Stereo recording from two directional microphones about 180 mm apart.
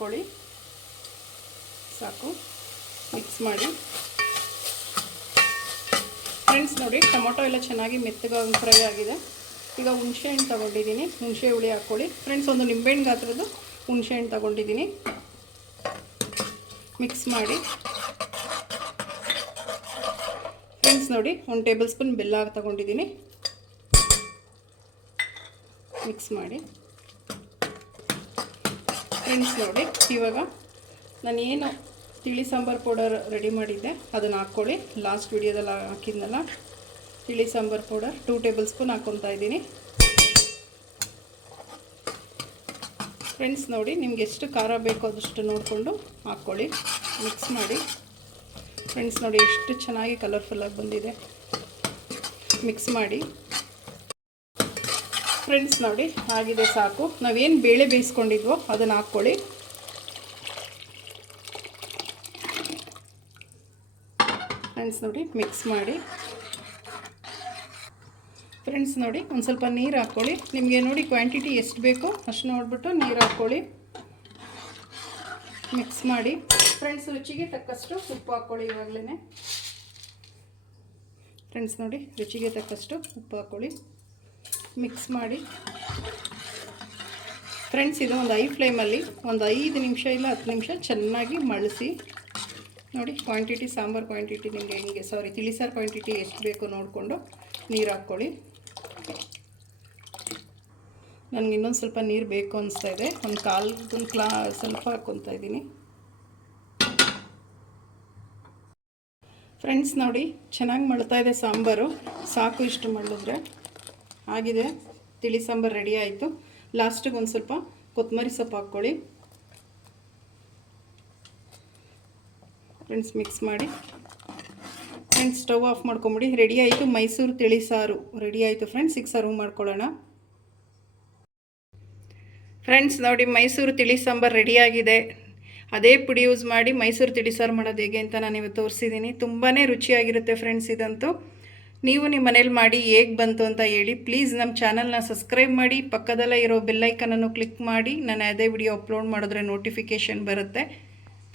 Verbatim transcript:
ಹಾಕೊಳ್ಳಿ. ಸಾಕು, ಮಿಕ್ಸ್ ಮಾಡಿ ಫ್ರೆಂಡ್ಸ್. ನೋಡಿ ಟೊಮೊಟೊ ಎಲ್ಲ ಚೆನ್ನಾಗಿ ಮೆತ್ತಗಾಗಿ ಫ್ರೈ ಆಗಿದೆ. ಈಗ ಹುಣಸೆಹಣ್ಣು ತೊಗೊಂಡಿದ್ದೀನಿ, ಹುಣಸೆ ಹುಳಿ ಹಾಕ್ಕೊಳ್ಳಿ ಫ್ರೆಂಡ್ಸ್. ಒಂದು ನಿಂಬೆಹಣ್ಣು ಗಾತ್ರದ್ದು ಹುಣಸೆಹಣ್ಣು ತೊಗೊಂಡಿದ್ದೀನಿ. ಮಿಕ್ಸ್ ಮಾಡಿ ಫ್ರೆಂಡ್ಸ್. ನೋಡಿ ಒಂದು ಟೇಬಲ್ ಸ್ಪೂನ್ ಬೆಲ್ಲ ತೊಗೊಂಡಿದ್ದೀನಿ. ಮಿಕ್ಸ್ ಮಾಡಿ ಫ್ರೆಂಡ್ಸ್. ನೋಡಿ ಇವಾಗ ನಾನೇನು ತಿಳಿ ಸಾಂಬಾರು ಪೌಡರ್ ರೆಡಿ ಮಾಡಿದ್ದೆ ಅದನ್ನು ಹಾಕ್ಕೊಳ್ಳಿ. ಲಾಸ್ಟ್ ವಿಡಿಯೋದಲ್ಲಿ ಹಾಕಿದ್ನಲ್ಲ ತಿಳಿ sambar powder two table spoon ಹಾಕ್ಕೊತಾ ಇದ್ದೀನಿ ಫ್ರೆಂಡ್ಸ್. ನೋಡಿ ನಿಮ್ಗೆ ಎಷ್ಟು ಖಾರ ಬೇಕೋ ಅದಷ್ಟು ನೋಡಿಕೊಂಡು ಹಾಕ್ಕೊಳ್ಳಿ. ಮಿಕ್ಸ್ ಮಾಡಿ ಫ್ರೆಂಡ್ಸ್. ನೋಡಿ ಎಷ್ಟು ಚೆನ್ನಾಗಿ ಕಲರ್ಫುಲ್ಲಾಗಿ ಬಂದಿದೆ. ಮಿಕ್ಸ್ ಮಾಡಿ ಫ್ರೆಂಡ್ಸ್. ನೋಡಿ ಆಗಿದೆ, ಸಾಕು. ನಾವೇನು ಬೇಳೆ ಬೇಯಿಸ್ಕೊಂಡಿದ್ವೋ ಅದನ್ನು ಹಾಕ್ಕೊಳ್ಳಿ. ಫ್ರೆಂಡ್ಸ್ ನೋಡಿ ಮಿಕ್ಸ್ ಮಾಡಿ ಫ್ರೆಂಡ್ಸ್. ನೋಡಿ ಒಂದು ಸ್ವಲ್ಪ ನೀರು ಹಾಕ್ಕೊಳ್ಳಿ. ನಿಮಗೆ ನೋಡಿ ಕ್ವಾಂಟಿಟಿ ಎಷ್ಟು ಬೇಕೋ ಅಷ್ಟು ನೋಡಿಬಿಟ್ಟು ನೀರು ಹಾಕ್ಕೊಳ್ಳಿ. ಮಿಕ್ಸ್ ಮಾಡಿ ಫ್ರೆಂಡ್ಸ್. ರುಚಿಗೆ ತಕ್ಕಷ್ಟು ಉಪ್ಪು ಹಾಕ್ಕೊಳ್ಳಿ ಇವಾಗಲೇ ಫ್ರೆಂಡ್ಸ್. ನೋಡಿ ರುಚಿಗೆ ತಕ್ಕಷ್ಟು ಉಪ್ಪು ಹಾಕ್ಕೊಳ್ಳಿ. ಮಿಕ್ಸ್ ಮಾಡಿ ಫ್ರೆಂಡ್ಸ್. ಇದು ಒಂದು ಐ ಫ್ಲೇಮಲ್ಲಿ ಒಂದು ಐದು ನಿಮಿಷ ಇಲ್ಲ ಹತ್ತು ನಿಮಿಷ ಚೆನ್ನಾಗಿ ಮಳಿಸಿ. ನೋಡಿ ಕ್ವಾಂಟಿಟಿ ಸಾಂಬಾರು ಕ್ವಾಂಟಿಟಿ ನಿಮಗೆ ಹಿಂಗೆ ಸಾರಿ ತಿಳಿಸಾರು ಕ್ವಾಂಟಿಟಿ ಎಷ್ಟು ಬೇಕೋ ನೋಡಿಕೊಂಡು ನೀರು ಹಾಕ್ಕೊಳ್ಳಿ. ನನಗೆ ಇನ್ನೊಂದು ಸ್ವಲ್ಪ ನೀರು ಬೇಕು ಅನಿಸ್ತಾ ಇದೆ. ಒಂದು ಕಾಲು ಒಂದು ಕ್ಲಾ ಸ್ವಲ್ಪ ಹಾಕ್ಕೊತಾ ಇದ್ದೀನಿ ಫ್ರೆಂಡ್ಸ್. ನೋಡಿ ಚೆನ್ನಾಗಿ ಮಳ್ತಾ ಇದೆ ಸಾಂಬಾರು. ಸಾಕು, ಇಷ್ಟು ಮಳಿದ್ರೆ ಆಗಿದೆ. ತಿಳಿ ಸಾಂಬಾರು ರೆಡಿ ಆಯಿತು. ಲಾಸ್ಟಿಗೆ ಒಂದು ಸ್ವಲ್ಪ ಕೊತ್ತಂಬರಿ ಸೊಪ್ಪು ಹಾಕ್ಕೊಳ್ಳಿ ಫ್ರೆಂಡ್ಸ್. ಮಿಕ್ಸ್ ಮಾಡಿ ಫ್ರೆಂಡ್ಸ್. ಸ್ಟವ್ ಆಫ್ ಮಾಡ್ಕೊಂಬಿಡಿ. ರೆಡಿ ಆಯಿತು ಮೈಸೂರು ತಿಳಿ ಸಾರು ರೆಡಿ ಆಯಿತು ಫ್ರೆಂಡ್ಸ್. ಈಗ ಸರ್ವ್ ಮಾಡ್ಕೊಳ್ಳೋಣ ಫ್ರೆಂಡ್ಸ್. ನೋಡಿ ಮೈಸೂರು ತಿಳಿ ಸಾಂಬಾರು ರೆಡಿಯಾಗಿದೆ. ಅದೇ ಪುಡಿ ಯೂಸ್ ಮಾಡಿ ಮೈಸೂರು ತಿಳಿ ಸಾರು ಮಾಡೋದು ಹೇಗೆ ಅಂತ ನಾನು ಇವತ್ತು ತೋರಿಸಿದ್ದೀನಿ. ತುಂಬಾ ರುಚಿಯಾಗಿರುತ್ತೆ ಫ್ರೆಂಡ್ಸ್. ಇದಂತೂ ನೀವು ನಿಮ್ಮ ಮನೇಲಿ ಮಾಡಿ ಹೇಗೆ ಬಂತು ಅಂತ ಹೇಳಿ. ಪ್ಲೀಸ್ ನಮ್ಮ ಚಾನಲ್ನ ಸಬ್ಸ್ಕ್ರೈಬ್ ಮಾಡಿ, ಪಕ್ಕದಲ್ಲೇ ಇರೋ ಬೆಲ್ಲೈಕನನ್ನು ಕ್ಲಿಕ್ ಮಾಡಿ. ನಾನು ಅದೇ ವಿಡಿಯೋ ಅಪ್ಲೋಡ್ ಮಾಡಿದ್ರೆ ನೋಟಿಫಿಕೇಷನ್ ಬರುತ್ತೆ.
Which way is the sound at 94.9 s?
50° right (ahead or behind).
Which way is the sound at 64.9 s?
35° right (ahead or behind).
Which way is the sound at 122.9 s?
45° right (ahead or behind).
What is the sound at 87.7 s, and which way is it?
A woman's voice, 40° right (ahead or behind).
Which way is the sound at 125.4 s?
40° right (ahead or behind).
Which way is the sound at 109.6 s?
40° right (ahead or behind).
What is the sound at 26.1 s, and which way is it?
Speech, 40° right (ahead or behind).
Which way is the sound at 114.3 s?
35° right (ahead or behind).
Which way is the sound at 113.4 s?
15° left (ahead or behind).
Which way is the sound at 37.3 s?
40° right (ahead or behind).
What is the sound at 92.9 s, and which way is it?
A woman's voice, 50° right (ahead or behind).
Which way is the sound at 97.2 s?
15° left (ahead or behind).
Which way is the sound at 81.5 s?
45° right (ahead or behind).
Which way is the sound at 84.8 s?
45° right (ahead or behind).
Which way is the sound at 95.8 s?
15° left (ahead or behind).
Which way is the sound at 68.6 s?
45° right (ahead or behind).